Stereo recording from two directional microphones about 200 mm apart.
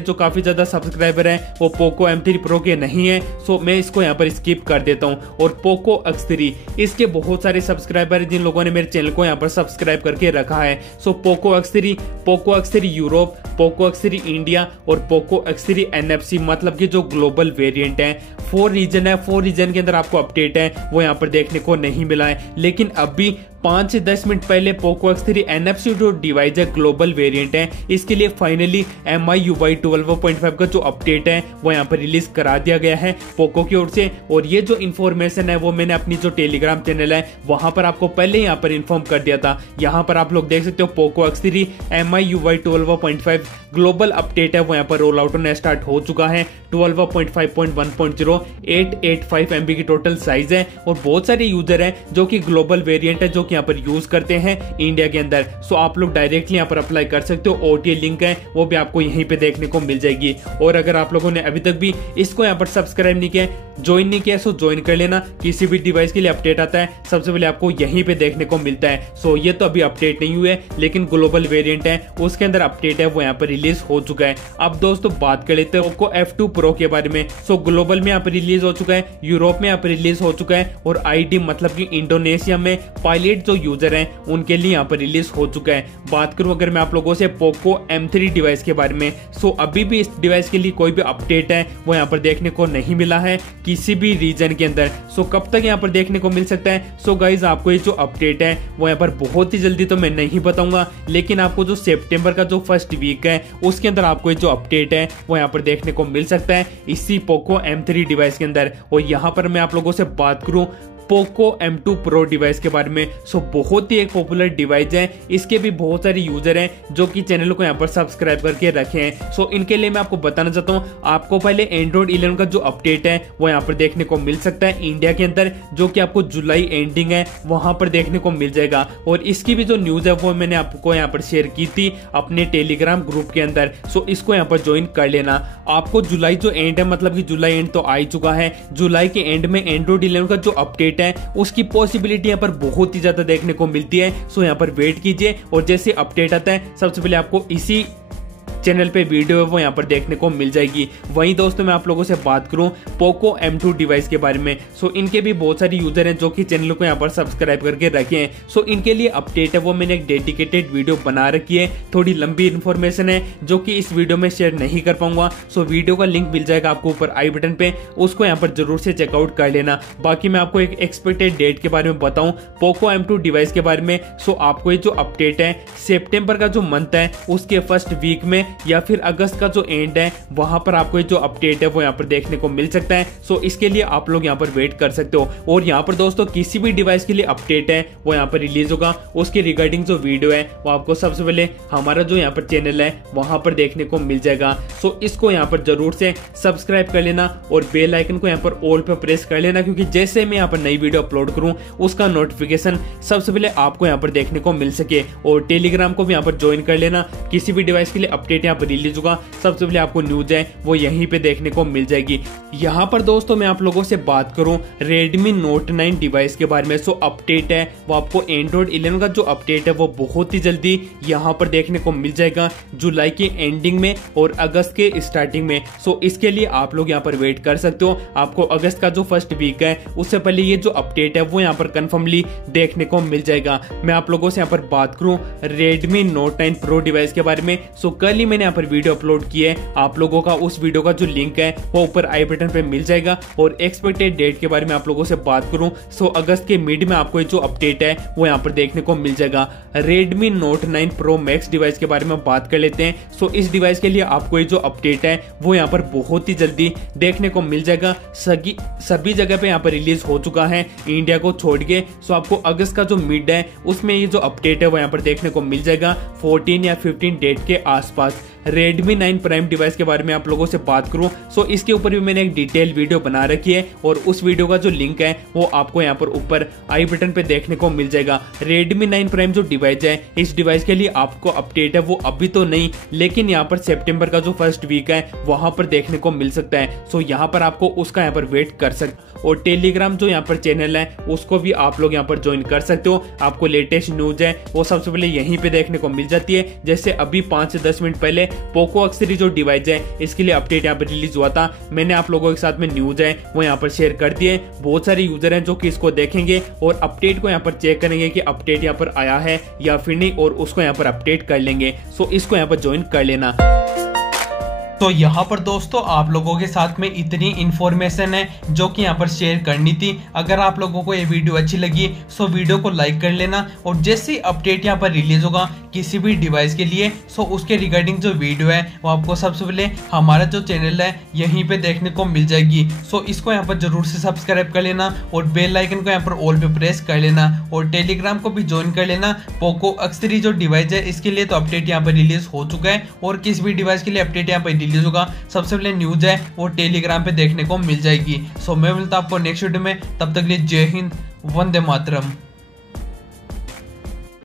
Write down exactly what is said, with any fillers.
जो काफी ज्यादा सब्सक्राइबर हैं वो पोको एम थ्री प्रो के नहीं है, सो मैं इसको यहाँ पर स्किप कर देता हूँ। और पोको एक्स थ्री, इसके बहुत सारे सब्सक्राइबर जिन लोगों ने मेरे चैनल को यहाँ पर सब्सक्राइब करके रखा है। सो Poco x three, Poco x three Europe, Poco x three India और Poco x three N F C, मतलब कि जो ग्लोबल वेरिएंट है, फोर रीजन है, फोर रीजन के अंदर आपको अपडेट है वो यहाँ पर देखने को नहीं मिला है। लेकिन अभी पांच से दस मिनट पहले Poco x three N F C जो डिवाइस है ग्लोबल वेरिएंट है, इसके लिए finally M I you I twelve point five का जो अपडेट है वो यहाँ पर रिलीज करा दिया गया है पोको की ओर से। और ये जो इन्फॉर्मेशन है वो मैंने अपनी जो टेलीग्राम चैनल है वहां पर आपको पहले यहाँ पर इन्फॉर्म कर दिया था। यहाँ पर आप लोग देख सकते हो Poco x three M I you I twelve point five global update है वो यहाँ पर रोल आउट होना स्टार्ट हो चुका है। Twelve point five point one point zero eight eight five M B की टोटल साइज है और बहुत सारे यूजर हैं जो कि ग्लोबल वेरिएंट है जो कि यहाँ पर यूज करते हैं इंडिया के अंदर। सो आप लोग डायरेक्टली यहाँ पर अप्लाई कर सकते हो। ओटीए लिंक है वो भी आपको यहीं पे देखने को मिल जाएगी। और अगर आप लोगों ने अभी तक भी इसको यहाँ पर सब्सक्राइब नहीं किया, ज्वाइन नहीं किया, सो ज्वाइन कर लेना। किसी भी डिवाइस के लिए अपडेट आता है सबसे पहले आपको यहीं पे देखने को मिलता है। सो ये तो अभी अपडेट नहीं हुए, लेकिन ग्लोबल वेरिएंट है उसके अंदर अपडेट है वो यहाँ पर रिलीज हो चुका है। अब दोस्तों बात कर लेते हैं पोको एफ टू प्रो के बारे में। सो ग्लोबल में यहाँ पर रिलीज हो चुका है, यूरोप में यहाँ पर रिलीज हो चुका है और आईडी मतलब कि इंडोनेशिया में पायलट जो यूजर हैं उनके लिए यहाँ पर रिलीज हो चुका है। बात करूं अगर मैं आप लोगों से पोको एम थ्री डिवाइस के बारे में, सो अभी भी इस डिवाइस के लिए कोई भी अपडेट है वो यहाँ पर देखने को नहीं मिला है किसी भी रीजन के अंदर। सो कब तक यहाँ पर देखने को मिल सकता है? सो गाइज आपको ये जो अपडेट है वो यहाँ पर बहुत ही जल्दी तो मैं नहीं बताऊंगा, लेकिन आपको जो सितंबर का जो फर्स्ट वीक है उसके अंदर आपको ये जो अपडेट है वो यहाँ पर देखने को मिल सकता है इसी पोको एम थ्री डिवाइस के अंदर। और यहाँ पर मैं आप लोगों से बात करूं Poco M to pro device के बारे में, सो बहुत ही एक पॉपुलर डिवाइस है। इसके भी बहुत सारे यूजर हैं जो कि चैनल को यहाँ पर सब्सक्राइब करके रखे हैं। सो इनके लिए मैं आपको बताना चाहता हूँ, आपको पहले एंड्रॉइड इलेवन का जो अपडेट है वो यहाँ पर देखने को मिल सकता है इंडिया के अंदर, जो कि आपको जुलाई एंडिंग है वहां पर देखने को मिल जाएगा। और इसकी भी जो न्यूज है वो मैंने आपको यहाँ पर शेयर की थी अपने टेलीग्राम ग्रुप के अंदर, सो इसको यहाँ पर ज्वाइन कर लेना। आपको जुलाई जो एंड है, मतलब कि जुलाई एंड तो आ ही चुका है, जुलाई के एंड में एंड्रॉइड इलेवन का जो अपडेट है उसकी पॉसिबिलिटी यहाँ पर बहुत ही ज्यादा देखने को मिलती है। सो यहाँ पर वेट कीजिए और जैसे अपडेट आता है सबसे पहले आपको इसी चैनल पे वीडियो है वो यहाँ पर देखने को मिल जाएगी। वहीं दोस्तों मैं आप लोगों से बात करूं पोको एम टू डिवाइस के बारे में, सो इनके भी बहुत सारे यूजर हैं जो कि चैनल को यहाँ पर सब्सक्राइब करके रखे हैं। सो इनके लिए अपडेट है वो मैंने एक डेडिकेटेड वीडियो बना रखी है, थोड़ी लंबी इन्फॉर्मेशन है जो कि इस वीडियो में शेयर नहीं कर पाऊंगा। सो वीडियो का लिंक मिल जाएगा आपको ऊपर आई बटन पे, उसको यहाँ पर जरूर से चेकआउट कर लेना। बाकी मैं आपको एक एक्सपेक्टेड डेट के बारे में बताऊं पोको एम टू डिवाइस के बारे में, सो आपको ये जो अपडेट है सितंबर का जो मंथ है उसके फर्स्ट वीक में या फिर अगस्त का जो एंड है वहां पर आपको ये जो अपडेट है वो यहाँ पर देखने को मिल सकता है। सो इसके लिए आप लोग यहाँ पर वेट कर सकते हो। और यहाँ पर दोस्तों किसी भी डिवाइस के लिए अपडेट है वो यहाँ पर रिलीज होगा, उसके रिगार्डिंग जो वीडियो है वो आपको सबसे पहले हमारा जो यहाँ पर चैनल है वहां पर देखने को मिल जाएगा। सो इसको यहाँ पर जरूर से सब्सक्राइब कर लेना और बेल आइकन को यहाँ पर ऑल पे प्रेस कर लेना, क्योंकि जैसे मैं यहाँ पर नई वीडियो अपलोड करूँ उसका नोटिफिकेशन सबसे पहले आपको यहाँ पर देखने को मिल सके। और टेलीग्राम को भी यहाँ पर ज्वाइन कर लेना, किसी भी डिवाइस के लिए अपडेट यहाँ पर रिलीज होगा सबसे पहले आपको न्यूज है वो यहीं पे देखने को मिल जाएगी। यहाँ पर दोस्तों मैं आप लोगों से बात करूं Redmi Note नाइन डिवाइस के बारे में, सो अपडेट है वो आपको एंड्रॉइड इलेवन का जो अपडेट है वो बहुत ही जल्दी यहाँ पर देखने को मिल जाएगा, जुलाई के एंडिंग में और अगस्त के स्टार्टिंग में। सो इसके लिए आप लोग यहाँ पर वेट कर सकते हो, आपको अगस्त का जो फर्स्ट वीक है उससे पहले ये जो अपडेट है वो यहाँ पर कंफर्मली देखने को मिल जाएगा। मैं आप लोगों से यहाँ पर बात करूं Redmi Note nine Pro device के बारे में, सो कल ही मैंने यहाँ पर वीडियो अपलोड की है, आप लोगों का उस वीडियो का जो लिंक है वो ऊपर आई बटन पे मिल जाएगा। और एक्सपेक्टेड डेट के बारे में आप लोगों से बात करूं सो अगस्त के मिड में आपको जो अपडेट है वो यहाँ पर देखने को मिल जाएगा। Redmi Note nine Pro Max device के बारे में बात कर लेते हैं। सो इस डिवाइस के लिए आपको जो अपडेट है वो यहाँ पर बहुत ही जल्दी देखने को मिल जाएगा, सभी सभी जगह पे यहाँ पर रिलीज हो चुका है इंडिया को छोड़ के। सो आपको अगस्त का जो मिड है उसमें ये जो अपडेट है वो यहाँ पर देखने को मिल जाएगा फोर्टीन या फिफ्टीन डेट के आसपास। Redmi नाइन Prime डिवाइस के बारे में आप लोगों से बात करूं सो इसके ऊपर भी मैंने एक डिटेल वीडियो बना रखी है और उस वीडियो का जो लिंक है वो आपको यहाँ पर ऊपर आई बटन पे देखने को मिल जाएगा। Redmi नाइन Prime जो डिवाइस है इस डिवाइस के लिए आपको अपडेट है वो अभी तो नहीं, लेकिन यहाँ पर सितंबर का जो फर्स्ट वीक है वहां पर देखने को मिल सकता है। सो यहाँ पर आपको उसका यहाँ पर वेट कर सकते और टेलीग्राम जो यहाँ पर चैनल है उसको भी आप लोग यहाँ पर ज्वाइन कर सकते हो, आपको लेटेस्ट न्यूज है वो सबसे पहले यहीं पे देखने को मिल जाती है। जैसे अभी पांच से दस मिनट पहले पोको एक्स थ्री जो डिवाइस है इसके लिए अपडेट यहाँ पर रिलीज हुआ था, मैंने आप लोगों के साथ में न्यूज है वो यहाँ पर शेयर कर दिए। बहुत सारे यूजर हैं जो कि इसको देखेंगे और अपडेट को यहाँ पर चेक करेंगे कि अपडेट यहाँ पर आया है या फिर नहीं और उसको यहाँ पर अपडेट कर लेंगे। सो इसको यहाँ पर ज्वाइन कर लेना। तो यहाँ पर दोस्तों आप लोगों के साथ में इतनी इन्फॉर्मेशन है जो कि यहाँ पर शेयर करनी थी। अगर आप लोगों को ये वीडियो अच्छी लगी सो वीडियो को लाइक कर लेना और जैसे ही अपडेट यहाँ पर रिलीज होगा किसी भी डिवाइस के लिए सो उसके रिगार्डिंग जो वीडियो है वो आपको सबसे पहले हमारा जो चैनल है यहीं पे देखने को मिल जाएगी। सो इसको यहाँ पर जरूर से सब्सक्राइब कर लेना और बेल आइकन को यहाँ पर ऑल पे प्रेस कर लेना और टेलीग्राम को भी ज्वाइन कर लेना। पोको एक्स थ्री जो डिवाइस है इसके लिए तो अपडेट यहाँ पर रिलीज हो चुका है और किसी भी डिवाइस के लिए अपडेट यहाँ पर रिलीज होगा सबसे पहले न्यूज है वो टेलीग्राम पे देखने को मिल जाएगी। सो मैं मिलता हूं आपको नेक्स्ट वीडियो में, तब तक के लिए जय हिंद, वंदे मातरम।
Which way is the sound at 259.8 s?
40° right (ahead or behind).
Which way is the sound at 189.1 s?
40° right (ahead or behind).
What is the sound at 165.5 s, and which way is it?
Speech, 45° right (ahead or behind).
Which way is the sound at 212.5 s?
40° right (ahead or behind).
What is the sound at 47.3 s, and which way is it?
Speech, 40° right (ahead or behind).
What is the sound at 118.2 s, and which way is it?
Speech, 45° right (ahead or behind).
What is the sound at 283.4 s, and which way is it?
Speech, 40° right (ahead or behind).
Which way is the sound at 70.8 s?
45° right (ahead or behind).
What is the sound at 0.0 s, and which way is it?
Speech, 40° right (ahead or behind).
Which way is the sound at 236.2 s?
40° right (ahead or behind).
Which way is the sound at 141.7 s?
40° right (ahead or behind).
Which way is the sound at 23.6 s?
40° right (ahead or behind).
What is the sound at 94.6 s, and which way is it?
Speech, 40° right (ahead or behind).